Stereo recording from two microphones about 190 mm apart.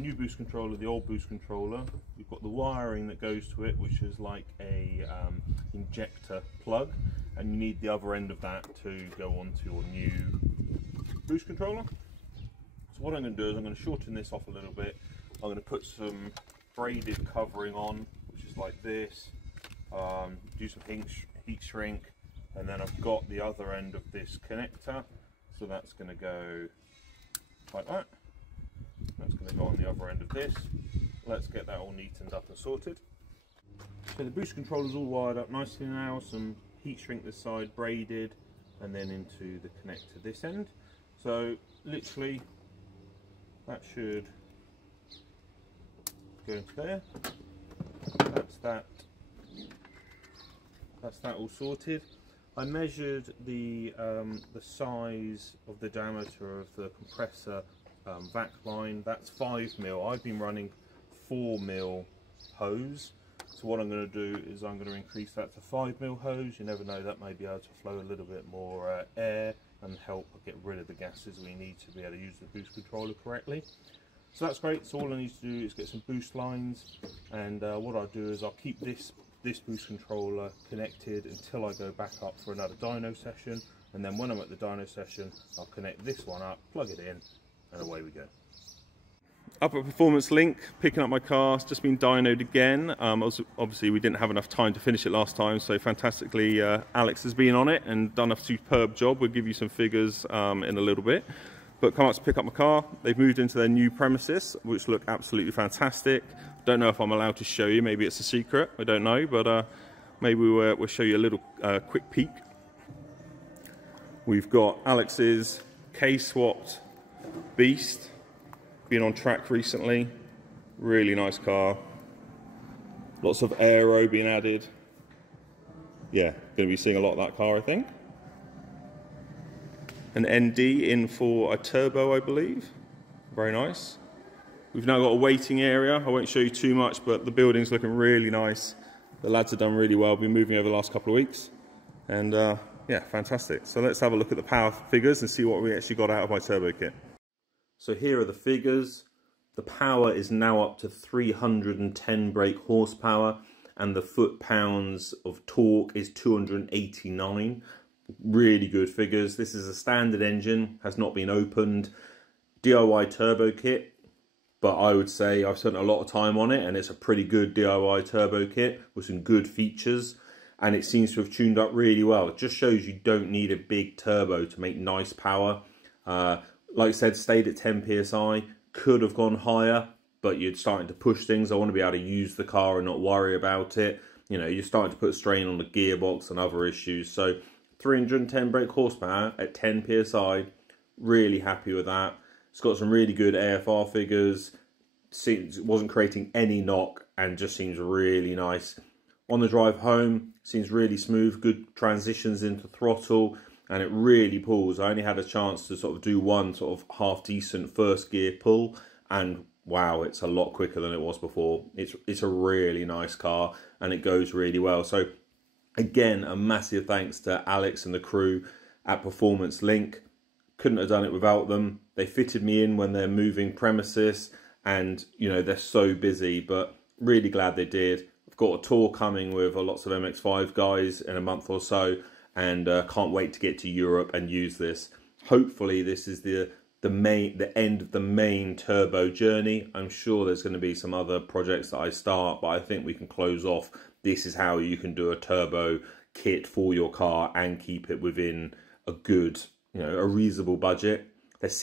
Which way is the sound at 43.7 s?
15° right (ahead or behind).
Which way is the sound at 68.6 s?
10° right (ahead or behind).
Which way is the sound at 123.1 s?
35° right (ahead or behind).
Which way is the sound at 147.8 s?
20° left (ahead or behind).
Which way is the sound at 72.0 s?
10° right (ahead or behind).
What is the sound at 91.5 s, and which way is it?
Speech, 10° right (ahead or behind).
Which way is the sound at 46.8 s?
10° right (ahead or behind).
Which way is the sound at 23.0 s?
10° right (ahead or behind).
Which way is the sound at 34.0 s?
15° right (ahead or behind).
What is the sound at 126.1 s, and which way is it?
Speech, 45° right (ahead or behind).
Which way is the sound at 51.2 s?
15° right (ahead or behind).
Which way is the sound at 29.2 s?
10° right (ahead or behind).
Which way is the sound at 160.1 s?
15° left (ahead or behind).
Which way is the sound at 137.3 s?
5° right (ahead or behind).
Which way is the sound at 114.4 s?
15° right (ahead or behind).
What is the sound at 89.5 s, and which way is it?
Speech, centre (ahead or behind).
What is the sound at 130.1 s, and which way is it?
Speech, centre (ahead or behind).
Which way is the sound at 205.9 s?
10° left (ahead or behind).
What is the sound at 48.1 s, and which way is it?
Speech, centre (ahead or behind).